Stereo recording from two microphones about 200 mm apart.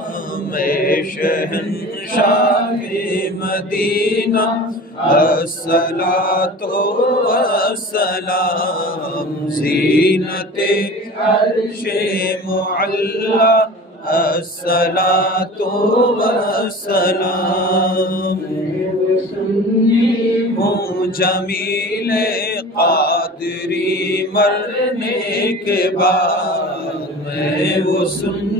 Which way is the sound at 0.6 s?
45° left (ahead or behind).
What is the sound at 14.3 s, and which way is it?
Mantra, 45° left (ahead or behind).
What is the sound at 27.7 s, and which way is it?
Mantra, 45° left (ahead or behind).